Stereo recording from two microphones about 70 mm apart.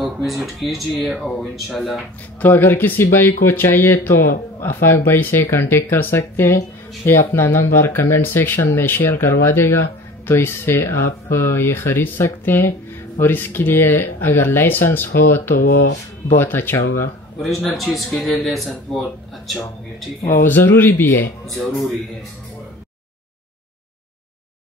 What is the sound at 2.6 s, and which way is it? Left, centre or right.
Speech, left.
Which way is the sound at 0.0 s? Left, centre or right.
Centre.